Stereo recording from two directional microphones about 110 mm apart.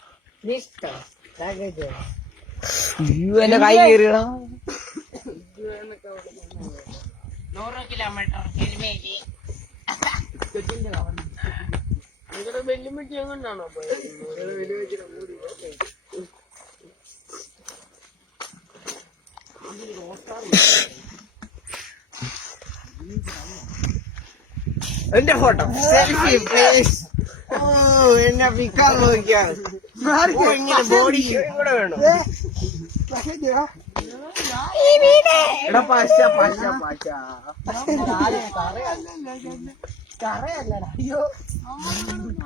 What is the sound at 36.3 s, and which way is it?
Speech, 40° left (ahead or behind).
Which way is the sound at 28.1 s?
30° right (ahead or behind).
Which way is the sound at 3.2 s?
5° left (ahead or behind).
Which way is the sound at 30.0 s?
Centre (ahead or behind).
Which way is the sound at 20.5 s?
25° left (ahead or behind).